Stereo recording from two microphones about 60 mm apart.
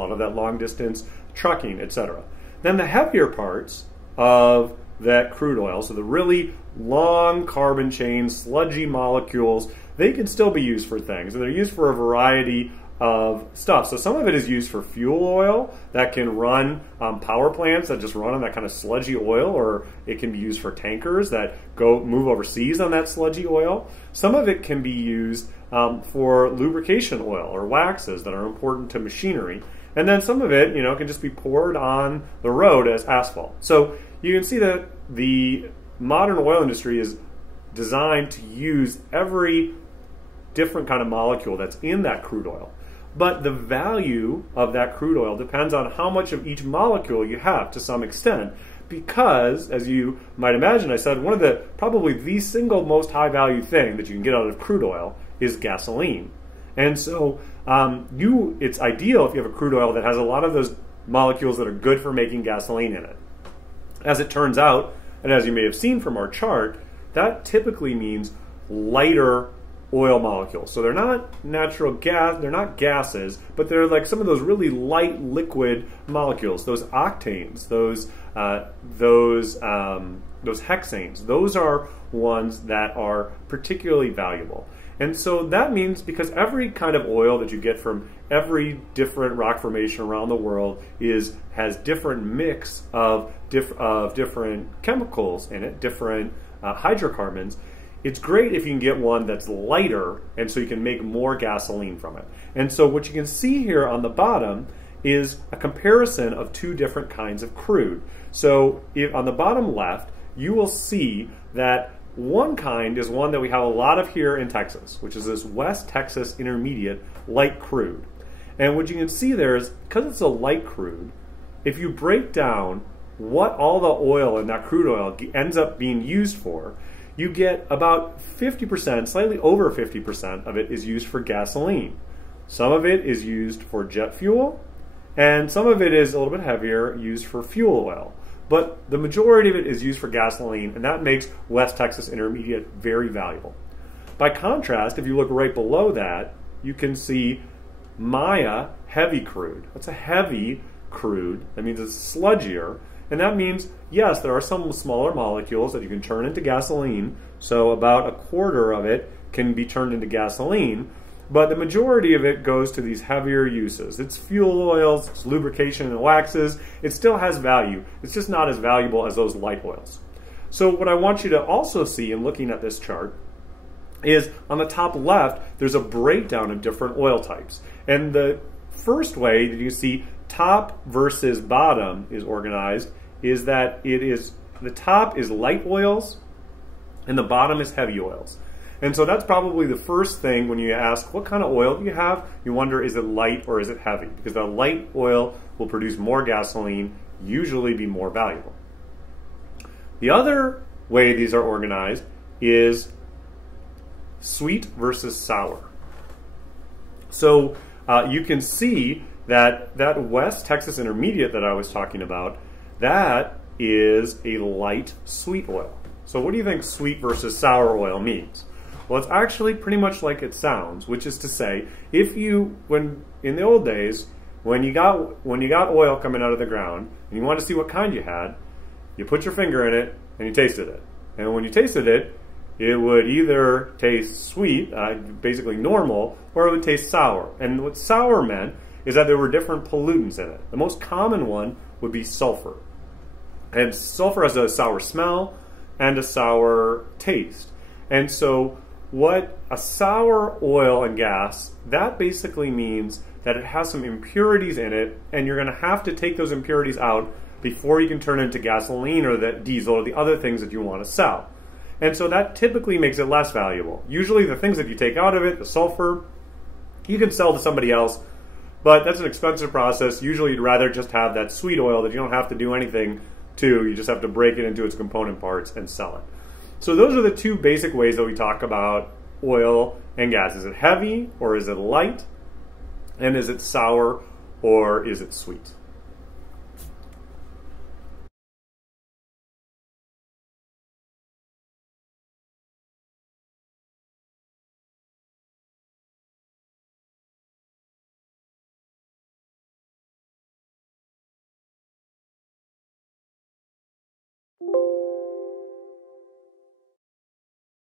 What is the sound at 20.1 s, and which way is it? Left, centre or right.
Speech, left.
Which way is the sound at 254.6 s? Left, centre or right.
Left.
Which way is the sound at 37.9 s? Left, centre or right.
Left.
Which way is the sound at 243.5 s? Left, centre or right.
Left.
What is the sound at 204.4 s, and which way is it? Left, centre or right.
Speech, left.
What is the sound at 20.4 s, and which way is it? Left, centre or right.
Speech, left.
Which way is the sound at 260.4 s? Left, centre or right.
Left.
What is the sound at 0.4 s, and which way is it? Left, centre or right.
Speech, left.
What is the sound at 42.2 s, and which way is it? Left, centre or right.
Speech, left.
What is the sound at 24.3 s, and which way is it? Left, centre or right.
Speech, left.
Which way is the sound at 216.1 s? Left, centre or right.
Left.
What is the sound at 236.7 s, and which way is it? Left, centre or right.
Speech, left.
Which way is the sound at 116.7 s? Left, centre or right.
Left.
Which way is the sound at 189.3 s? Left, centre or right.
Left.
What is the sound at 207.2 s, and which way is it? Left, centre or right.
Speech, left.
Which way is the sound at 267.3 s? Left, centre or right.
Left.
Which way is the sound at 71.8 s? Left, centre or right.
Left.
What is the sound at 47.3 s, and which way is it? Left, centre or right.
Speech, left.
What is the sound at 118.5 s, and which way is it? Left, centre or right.
A man's voice, left.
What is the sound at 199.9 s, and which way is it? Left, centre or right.
Speech, left.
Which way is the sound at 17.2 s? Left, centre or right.
Left.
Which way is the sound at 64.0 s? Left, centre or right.
Left.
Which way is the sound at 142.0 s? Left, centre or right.
Left.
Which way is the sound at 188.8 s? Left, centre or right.
Left.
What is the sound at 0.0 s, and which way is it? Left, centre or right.
Speech, left.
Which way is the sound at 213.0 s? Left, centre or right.
Left.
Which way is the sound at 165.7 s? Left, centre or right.
Left.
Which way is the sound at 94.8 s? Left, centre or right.
Left.